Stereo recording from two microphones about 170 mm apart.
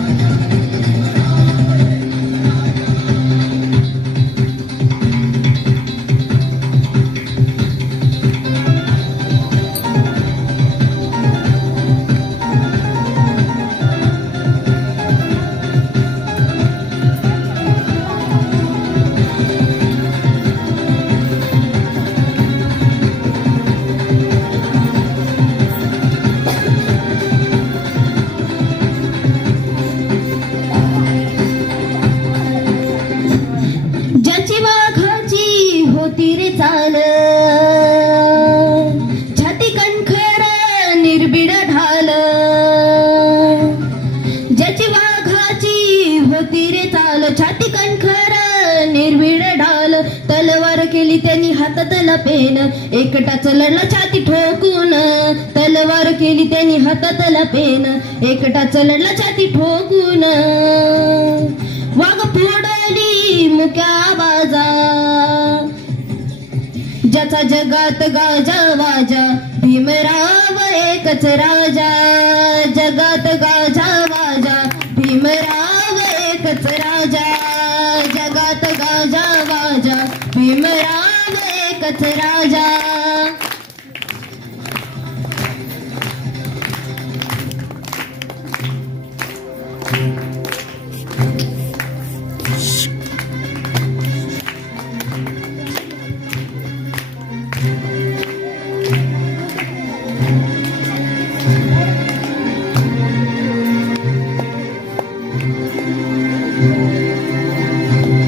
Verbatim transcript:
छाती कणखर निर्बिड ढाल ज्याची वाघाची होती रे चाल छाती कणखर निर्बिड ढाल तलवार केली त्यांनी हातातला पेन एकटाच लढला छाती ठोकून तलवार केली त्यांनी हातातला पेन एकटाच लढला छाती ठोकून वाघ फोडली मुक्या बाजा ज्याचा जगात गाजा वाजा भीमराव एकच राजा जगात गाजा वाजा भीमराव एकच राजा जगात गाजा वाजा भीमराव एकच राजा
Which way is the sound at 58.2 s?
35° right (ahead or behind).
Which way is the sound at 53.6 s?
35° right (ahead or behind).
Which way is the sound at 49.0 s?
30° right (ahead or behind).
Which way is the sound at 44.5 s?
25° right (ahead or behind).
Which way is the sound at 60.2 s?
45° right (ahead or behind).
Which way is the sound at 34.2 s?
25° right (ahead or behind).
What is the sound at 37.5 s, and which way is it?
Music, 35° right (ahead or behind).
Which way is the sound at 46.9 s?
30° right (ahead or behind).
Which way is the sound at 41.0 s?
30° right (ahead or behind).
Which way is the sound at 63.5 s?
40° right (ahead or behind).